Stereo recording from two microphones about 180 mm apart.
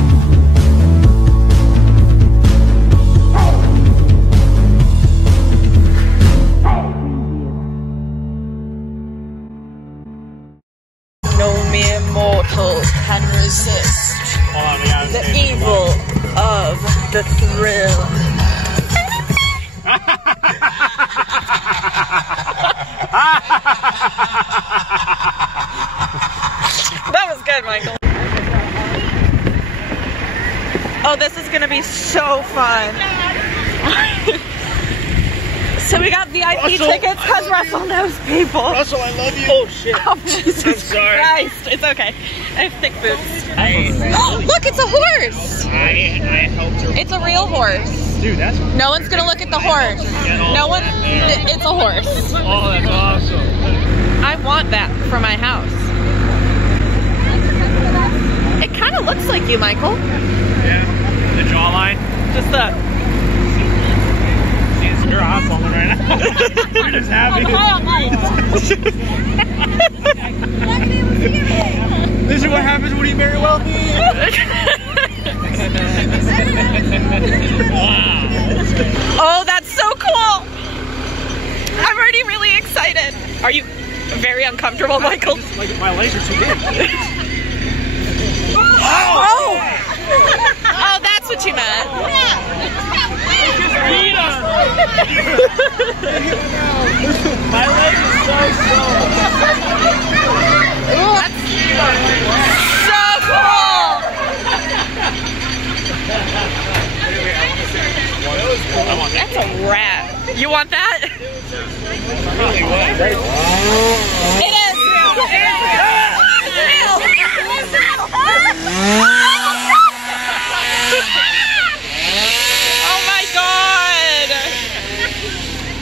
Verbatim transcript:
Can resist the evil of the thrill. That was good, Michael. Oh, this is gonna be so fun. So we got V I P Russell, tickets because Russell knows people. Russell, I love you. Oh shit. Oh, Jesus I'm sorry. Christ. It's okay. I have thick boots. I, oh, look, it's a horse. I, I helped her. It's a real horse. Dude, that's no one's gonna look at the horse. No one. It's a horse. Oh, that's awesome. I want that for my house. It kind of looks like you, Michael. Yeah. The jawline. Just the. You're hot woman right now. You're just happy. I'm high on life. This is what happens when you marry wealthy. Wow. Oh, that's so cool. I'm already really excited. Are you very uncomfortable, Michael? Just, like, my legs are too big. Oh! Oh, oh that's what you meant. My leg is so strong. That's so cool. That's a rat. You want that? It is real. It is real. It is real. Oh my God.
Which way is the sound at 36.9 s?
20° left (ahead or behind).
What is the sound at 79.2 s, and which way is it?
Speech, 10° left (ahead or behind).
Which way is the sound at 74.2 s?
Centre (ahead or behind).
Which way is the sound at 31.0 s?
30° left (ahead or behind).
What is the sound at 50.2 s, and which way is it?
Speech, 40° right (ahead or behind).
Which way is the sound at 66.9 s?
45° left (ahead or behind).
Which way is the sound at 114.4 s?
50° left (ahead or behind).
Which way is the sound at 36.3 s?
20° left (ahead or behind).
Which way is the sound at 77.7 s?
40° right (ahead or behind).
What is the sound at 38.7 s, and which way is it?
Speech, 35° left (ahead or behind).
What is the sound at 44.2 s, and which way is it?
Speech, 25° left (ahead or behind).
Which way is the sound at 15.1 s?
20° right (ahead or behind).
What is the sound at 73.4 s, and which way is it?
Speech, 25° left (ahead or behind).